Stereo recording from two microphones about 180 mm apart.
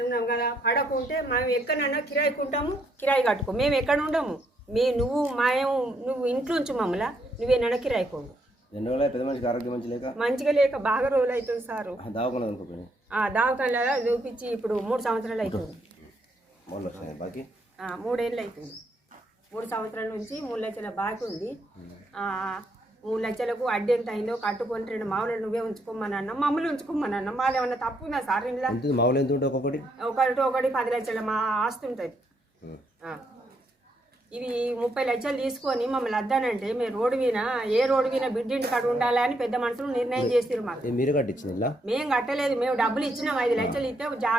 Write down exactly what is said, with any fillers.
అన్నాం కదా, పడకుంటే మనం ఎక్కడైనా కిరాయికుంటాము, కిరాయి కట్టుకో. మేము ఎక్కడ ఉండము, మీ నువ్వు మేము నువ్వు ఇంట్లో ఉంచు మమ్మల్ని, నువ్వేనా కిరాయికోండు. మంచిగా లేక బాగా రోజులు అవుతుంది సారు. దావకాన్లో చూపించి ఇప్పుడు మూడు సంవత్సరాలు అవుతుంది, మూడేళ్ళు అవుతుంది. మూడు సంవత్సరాల నుంచి మూడు లక్షల బాకీ ఉంది. మూడు లక్షలకు అడ్డు ఎంత అయిందో కట్టుకొని రెండు మామూలు నువ్వే ఉంచుకోమని అన్నాం, మమ్మల్ని ఉంచుకోమని అన్నాం. మాది ఏమన్నా తప్పు ఉందా సార్? ఇంట్లో ఒకటి ఒకటి పది లక్షల మా ఆస్తి ఉంటుంది. ఇవి ముప్పై లక్షలు తీసుకొని మమ్మల్ని అద్దానంటే మీరు రోడ్డు మీద ఏ రోడ్డు మీద బిడ్డింటి కాడ ఉండాలని పెద్ద మనుషులు నిర్ణయం చేసిరు. మాకు మేము కట్టలేదు, మేము డబ్బులు ఇచ్చినాం, ఐదు లక్షలు ఇస్తే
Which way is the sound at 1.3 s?
60° left (ahead or behind).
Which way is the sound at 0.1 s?
60° left (ahead or behind).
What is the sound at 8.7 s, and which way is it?
Speech, 30° left (ahead or behind).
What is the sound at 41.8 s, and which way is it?
A woman's voice, 5° right (ahead or behind).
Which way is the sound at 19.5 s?
15° left (ahead or behind).